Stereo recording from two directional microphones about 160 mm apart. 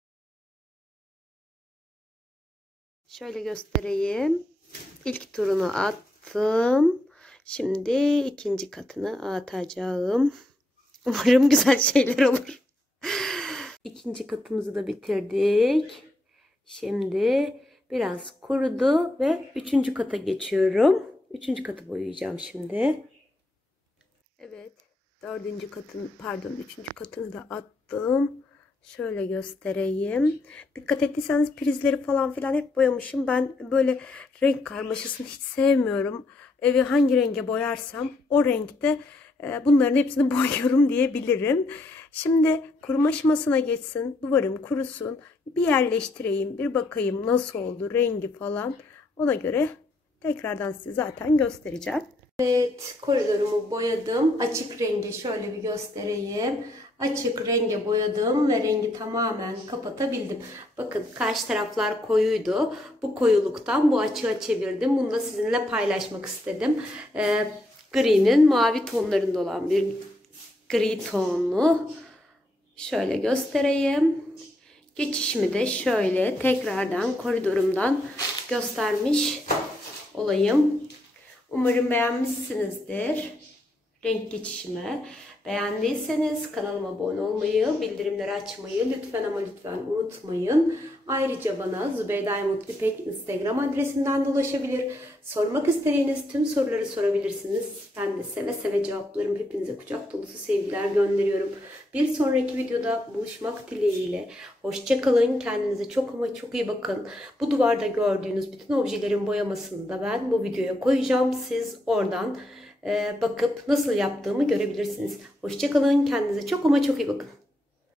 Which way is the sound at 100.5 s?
10° right (ahead or behind).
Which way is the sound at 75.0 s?
5° left (ahead or behind).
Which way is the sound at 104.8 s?
5° right (ahead or behind).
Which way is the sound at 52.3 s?
20° right (ahead or behind).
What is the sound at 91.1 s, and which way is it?
A woman's voice, 15° right (ahead or behind).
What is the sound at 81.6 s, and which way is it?
A woman's voice, 10° left (ahead or behind).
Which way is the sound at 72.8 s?
5° left (ahead or behind).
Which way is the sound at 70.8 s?
5° left (ahead or behind).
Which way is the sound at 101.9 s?
10° right (ahead or behind).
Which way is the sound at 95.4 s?
15° right (ahead or behind).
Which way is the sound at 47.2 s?
10° left (ahead or behind).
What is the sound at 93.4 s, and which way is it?
A woman's voice, 15° right (ahead or behind).